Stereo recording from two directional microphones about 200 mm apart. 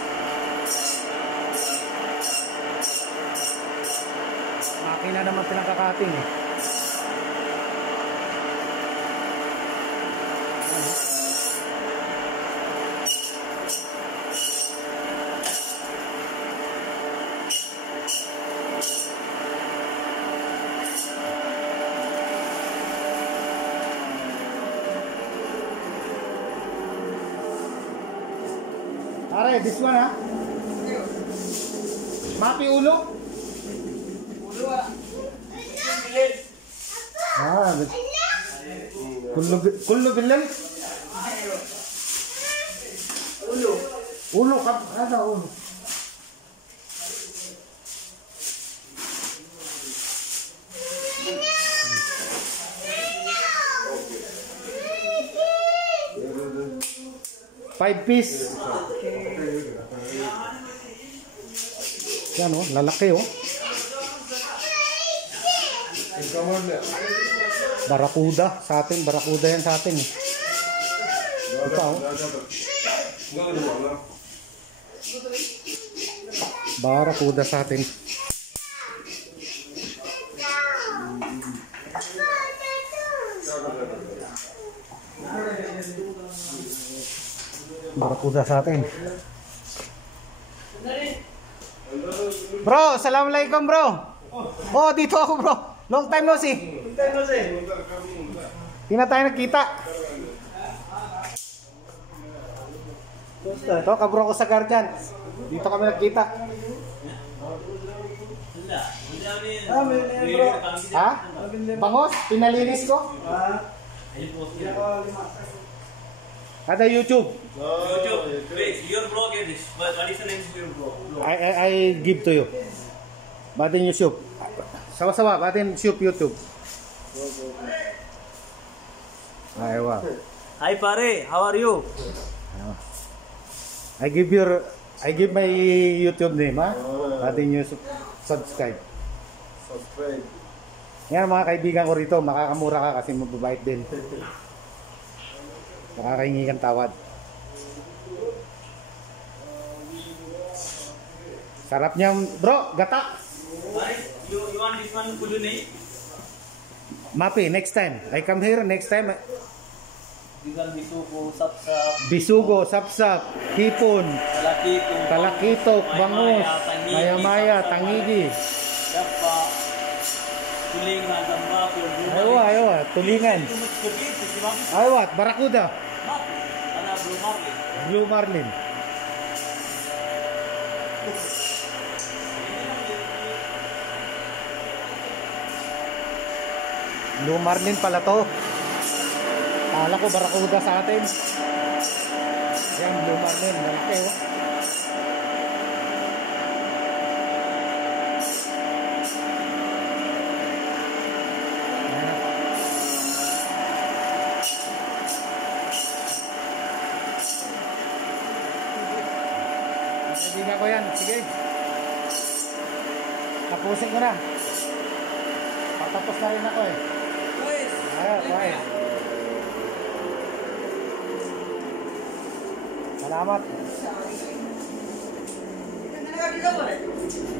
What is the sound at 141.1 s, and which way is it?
Speech, 15° right (ahead or behind).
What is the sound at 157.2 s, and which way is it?
Speech, 55° right (ahead or behind).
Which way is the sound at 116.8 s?
55° right (ahead or behind).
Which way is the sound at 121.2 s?
35° right (ahead or behind).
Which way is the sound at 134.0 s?
10° right (ahead or behind).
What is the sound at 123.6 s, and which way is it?
A man's voice, 25° right (ahead or behind).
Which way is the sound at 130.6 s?
5° left (ahead or behind).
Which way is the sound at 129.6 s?
5° right (ahead or behind).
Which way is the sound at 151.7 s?
45° right (ahead or behind).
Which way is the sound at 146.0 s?
50° right (ahead or behind).